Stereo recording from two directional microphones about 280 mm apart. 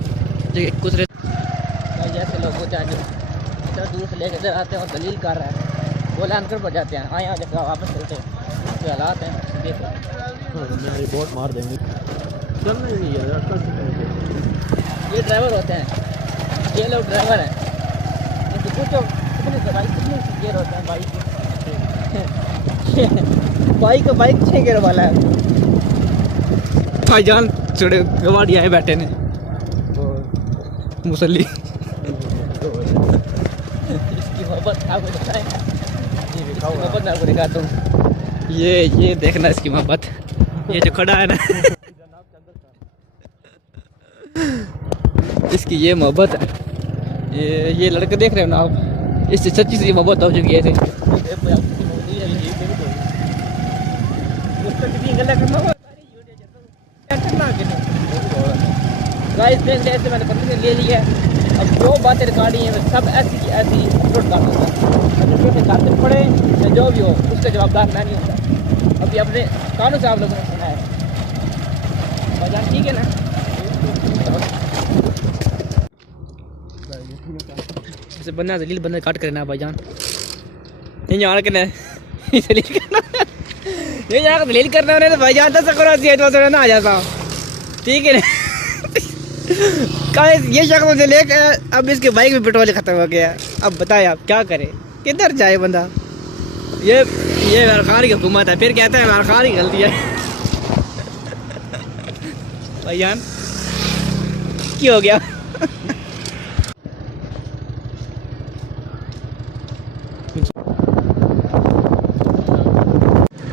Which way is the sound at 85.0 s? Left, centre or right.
Centre.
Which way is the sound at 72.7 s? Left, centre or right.
Centre.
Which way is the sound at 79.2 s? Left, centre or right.
Right.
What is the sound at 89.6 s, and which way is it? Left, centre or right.
A man's voice, centre.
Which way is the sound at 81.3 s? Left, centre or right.
Centre.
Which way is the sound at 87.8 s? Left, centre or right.
Centre.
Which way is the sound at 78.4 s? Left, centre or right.
Right.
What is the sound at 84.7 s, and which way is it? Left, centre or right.
Speech, right.